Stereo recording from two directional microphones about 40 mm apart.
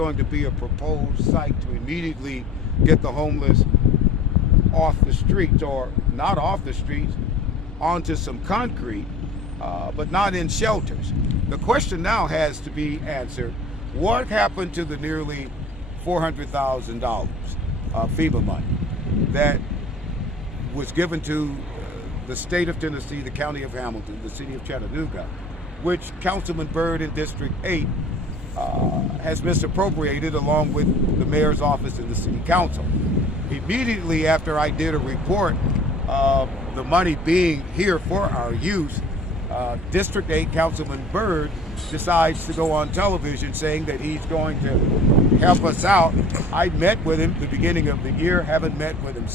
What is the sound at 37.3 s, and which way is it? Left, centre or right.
Speech, right.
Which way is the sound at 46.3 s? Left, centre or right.
Right.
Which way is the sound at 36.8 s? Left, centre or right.
Right.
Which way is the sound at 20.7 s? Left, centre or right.
Right.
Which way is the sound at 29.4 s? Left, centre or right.
Right.